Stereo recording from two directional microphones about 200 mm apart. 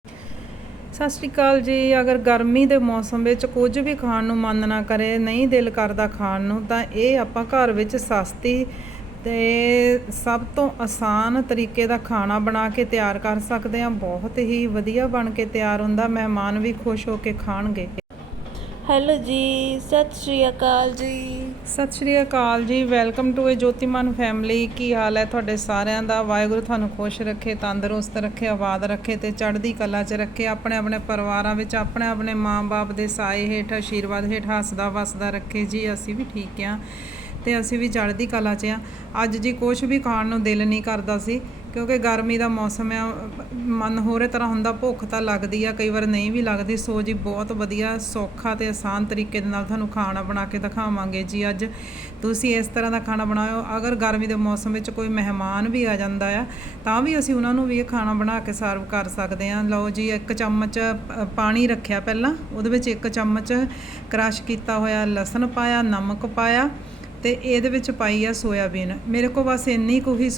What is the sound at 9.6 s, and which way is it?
A woman's voice, 5° right (ahead or behind).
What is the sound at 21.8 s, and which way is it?
A woman's voice, 15° right (ahead or behind).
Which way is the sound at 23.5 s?
Centre (ahead or behind).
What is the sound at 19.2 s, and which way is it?
Music, 35° right (ahead or behind).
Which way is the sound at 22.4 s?
Centre (ahead or behind).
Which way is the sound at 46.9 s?
Centre (ahead or behind).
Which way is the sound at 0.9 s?
5° right (ahead or behind).